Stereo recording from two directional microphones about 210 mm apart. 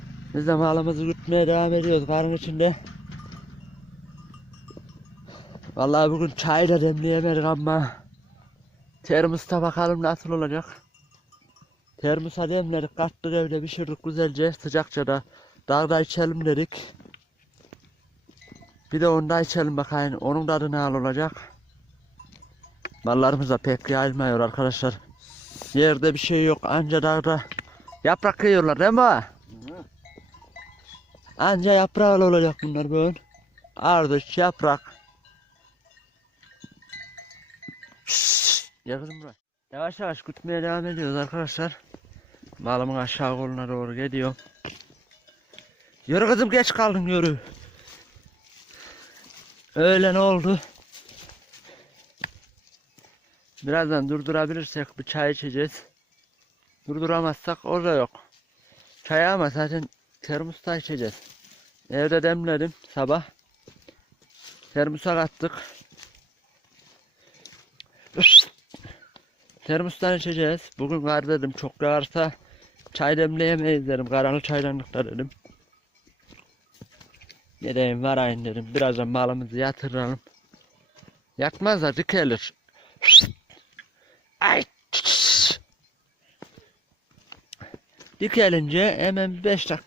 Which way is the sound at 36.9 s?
90° left.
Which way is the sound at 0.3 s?
15° left (ahead or behind).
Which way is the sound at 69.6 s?
25° left (ahead or behind).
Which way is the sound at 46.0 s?
20° left (ahead or behind).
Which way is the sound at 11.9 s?
25° left (ahead or behind).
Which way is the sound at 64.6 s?
20° left (ahead or behind).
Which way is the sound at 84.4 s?
20° left (ahead or behind).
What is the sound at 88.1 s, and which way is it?
Speech, 25° left (ahead or behind).